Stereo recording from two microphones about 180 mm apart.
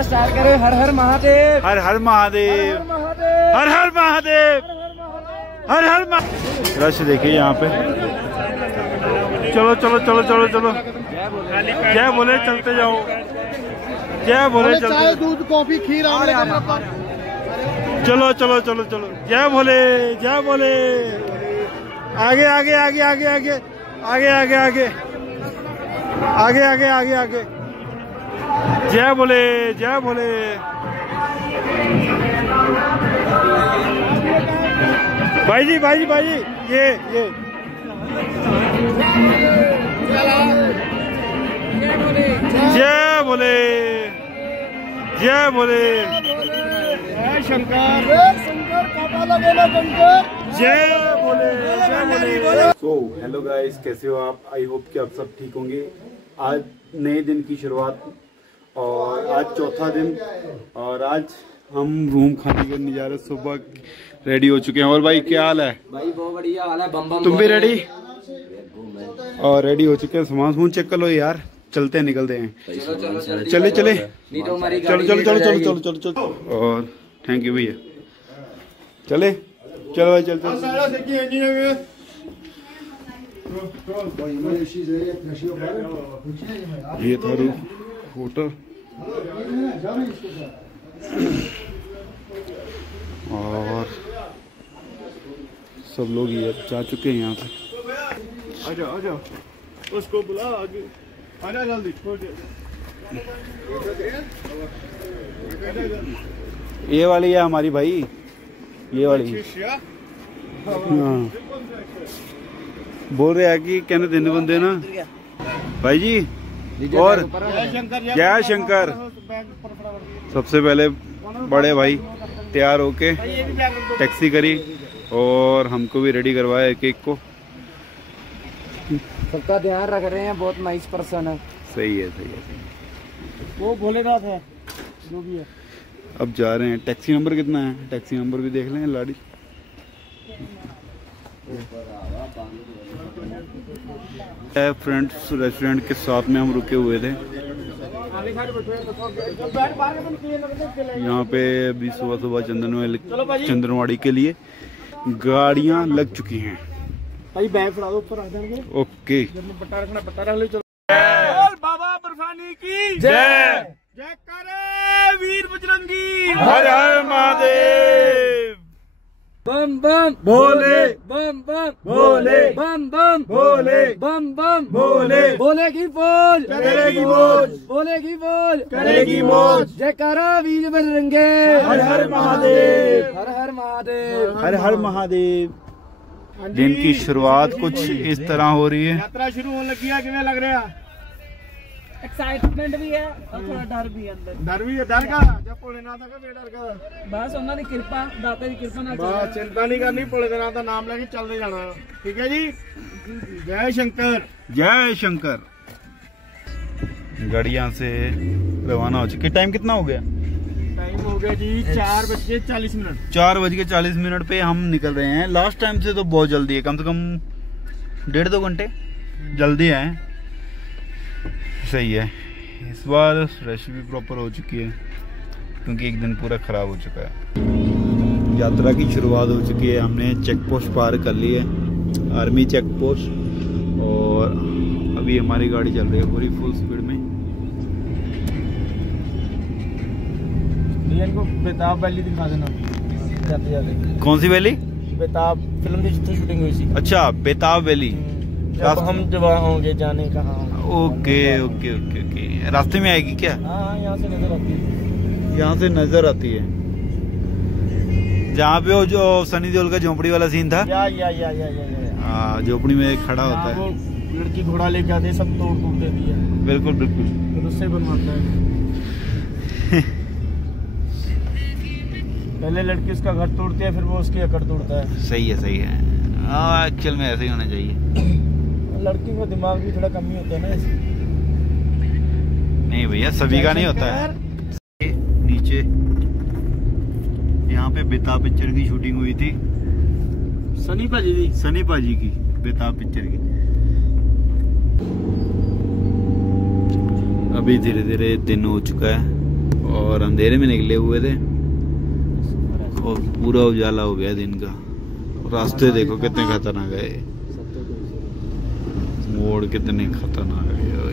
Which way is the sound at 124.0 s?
10° right (ahead or behind).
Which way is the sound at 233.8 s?
75° left (ahead or behind).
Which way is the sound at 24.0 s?
10° right (ahead or behind).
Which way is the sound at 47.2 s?
60° right (ahead or behind).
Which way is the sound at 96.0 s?
20° right (ahead or behind).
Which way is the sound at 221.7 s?
5° right (ahead or behind).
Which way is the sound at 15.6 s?
45° left (ahead or behind).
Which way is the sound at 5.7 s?
10° right (ahead or behind).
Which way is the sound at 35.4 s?
10° right (ahead or behind).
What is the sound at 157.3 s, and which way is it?
Speech, 25° right (ahead or behind).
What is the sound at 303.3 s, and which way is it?
Speech, centre (ahead or behind).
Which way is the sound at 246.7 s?
5° left (ahead or behind).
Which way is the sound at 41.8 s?
80° right.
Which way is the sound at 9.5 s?
10° right (ahead or behind).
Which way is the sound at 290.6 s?
25° right (ahead or behind).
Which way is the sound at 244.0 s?
5° left (ahead or behind).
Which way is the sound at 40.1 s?
60° right (ahead or behind).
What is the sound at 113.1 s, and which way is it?
Speech, 15° right (ahead or behind).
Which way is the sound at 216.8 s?
10° left (ahead or behind).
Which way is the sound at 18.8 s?
10° right (ahead or behind).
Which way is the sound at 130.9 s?
25° right (ahead or behind).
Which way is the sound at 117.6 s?
40° right (ahead or behind).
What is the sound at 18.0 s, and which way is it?
Speech, 5° left (ahead or behind).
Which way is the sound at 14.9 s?
25° left (ahead or behind).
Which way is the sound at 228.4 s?
25° left (ahead or behind).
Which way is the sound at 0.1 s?
40° right (ahead or behind).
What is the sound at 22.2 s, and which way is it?
A man's voice, 20° right (ahead or behind).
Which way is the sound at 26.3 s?
20° right (ahead or behind).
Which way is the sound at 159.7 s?
70° right (ahead or behind).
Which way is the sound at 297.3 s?
5° left (ahead or behind).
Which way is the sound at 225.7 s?
5° right (ahead or behind).